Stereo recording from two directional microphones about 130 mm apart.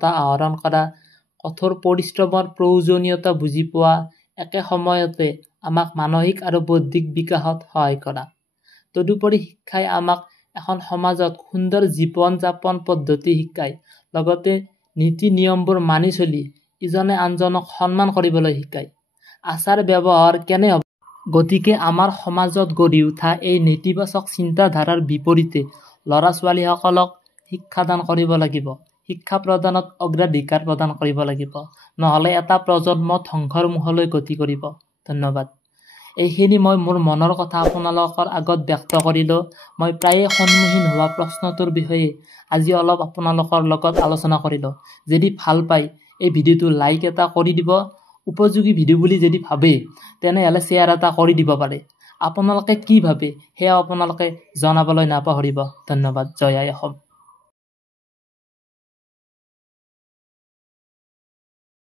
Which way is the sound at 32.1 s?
20° left (ahead or behind).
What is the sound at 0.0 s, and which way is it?
Speech, 25° left (ahead or behind).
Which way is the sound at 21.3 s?
10° left (ahead or behind).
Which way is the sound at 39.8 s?
25° left (ahead or behind).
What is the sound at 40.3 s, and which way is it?
Bell, centre (ahead or behind).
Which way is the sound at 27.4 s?
20° left (ahead or behind).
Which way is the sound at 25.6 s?
25° left (ahead or behind).